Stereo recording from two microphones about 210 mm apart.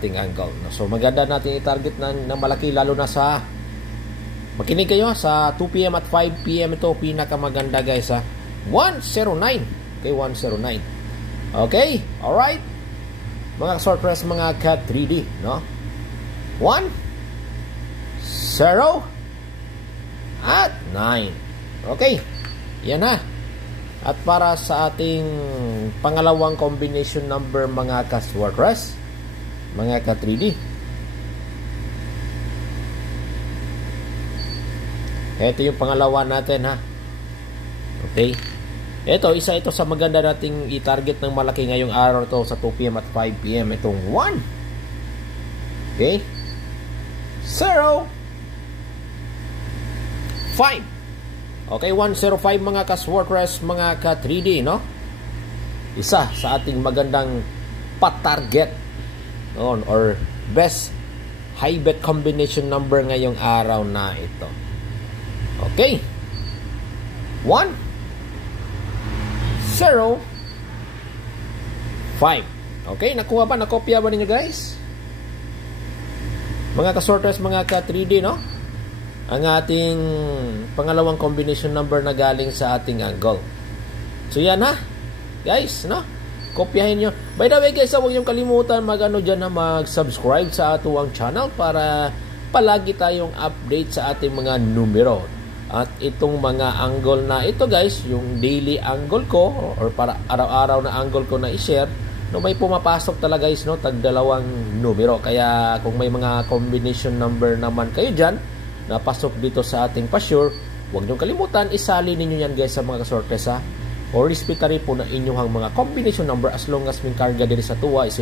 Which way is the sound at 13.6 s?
20° left (ahead or behind).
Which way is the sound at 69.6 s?
30° left (ahead or behind).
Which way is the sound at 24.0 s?
20° left (ahead or behind).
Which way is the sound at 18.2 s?
15° left (ahead or behind).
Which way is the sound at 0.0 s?
25° left (ahead or behind).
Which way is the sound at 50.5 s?
30° left (ahead or behind).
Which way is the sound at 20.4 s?
20° left (ahead or behind).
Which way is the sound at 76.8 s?
20° left (ahead or behind).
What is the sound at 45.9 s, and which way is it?
Speech, 15° left (ahead or behind).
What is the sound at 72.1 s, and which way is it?
Speech, 25° left (ahead or behind).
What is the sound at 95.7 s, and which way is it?
Speech, 20° left (ahead or behind).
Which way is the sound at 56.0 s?
20° left (ahead or behind).